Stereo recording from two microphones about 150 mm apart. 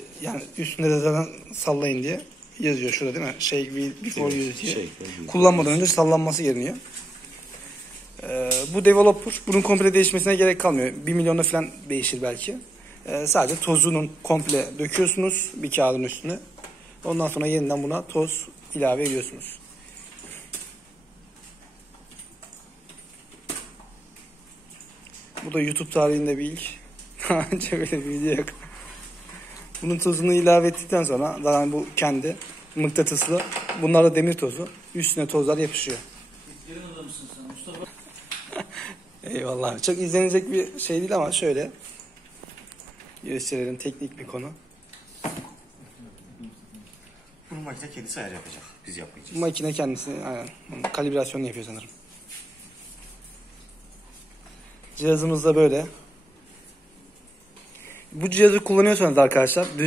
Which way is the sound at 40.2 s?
10° left (ahead or behind).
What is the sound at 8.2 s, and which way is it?
Speech, 10° left (ahead or behind).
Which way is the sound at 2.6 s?
25° left (ahead or behind).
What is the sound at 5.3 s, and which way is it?
Speech, 20° left (ahead or behind).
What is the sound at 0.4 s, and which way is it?
Speech, 15° left (ahead or behind).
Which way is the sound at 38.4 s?
5° left (ahead or behind).